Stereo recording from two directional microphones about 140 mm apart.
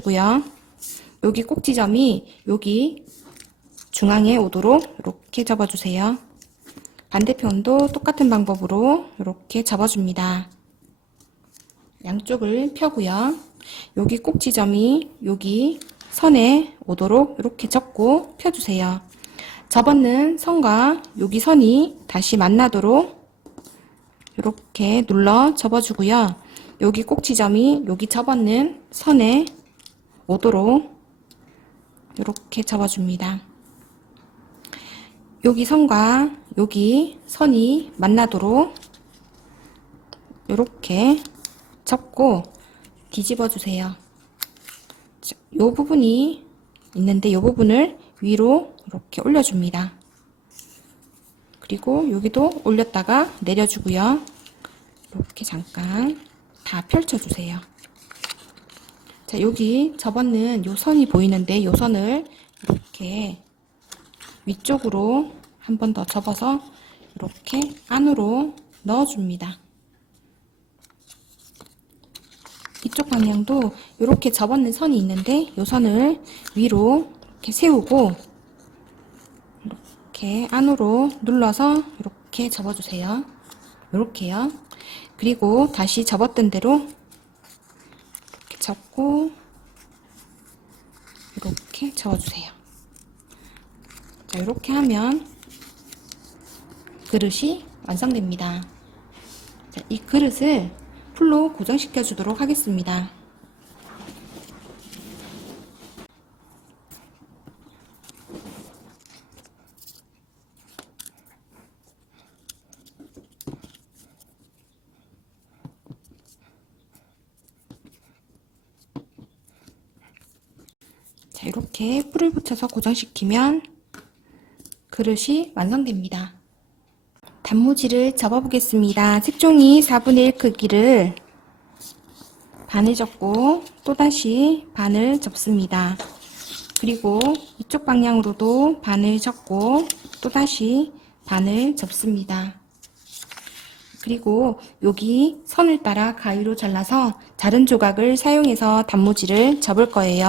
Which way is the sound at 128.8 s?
40° right (ahead or behind).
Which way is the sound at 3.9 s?
50° right (ahead or behind).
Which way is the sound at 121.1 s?
45° right (ahead or behind).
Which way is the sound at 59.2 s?
45° right (ahead or behind).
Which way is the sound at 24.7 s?
40° right (ahead or behind).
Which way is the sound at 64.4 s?
45° right (ahead or behind).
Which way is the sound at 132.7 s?
40° right (ahead or behind).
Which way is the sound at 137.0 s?
40° right (ahead or behind).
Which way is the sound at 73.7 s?
45° right (ahead or behind).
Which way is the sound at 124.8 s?
50° right (ahead or behind).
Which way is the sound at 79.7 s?
40° right (ahead or behind).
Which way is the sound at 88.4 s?
45° right (ahead or behind).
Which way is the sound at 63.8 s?
Centre (ahead or behind).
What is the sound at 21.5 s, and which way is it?
Speech, 45° right (ahead or behind).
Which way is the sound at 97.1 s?
45° right (ahead or behind).